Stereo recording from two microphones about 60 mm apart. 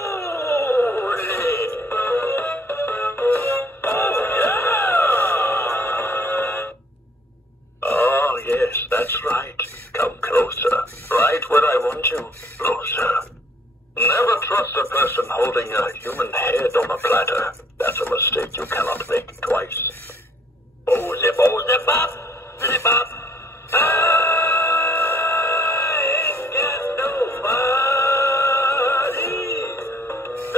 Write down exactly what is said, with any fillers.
That's right. Come closer. Right where I want you. Closer. Never trust a person holding a human head on a platter. That's a mistake you cannot make twice. Boozy, boozy, bop, zip, bop. I ain't got nobody.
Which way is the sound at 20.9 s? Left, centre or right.
Left.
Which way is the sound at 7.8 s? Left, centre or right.
Left.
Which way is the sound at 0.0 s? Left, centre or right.
Left.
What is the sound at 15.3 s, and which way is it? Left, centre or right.
Speech, left.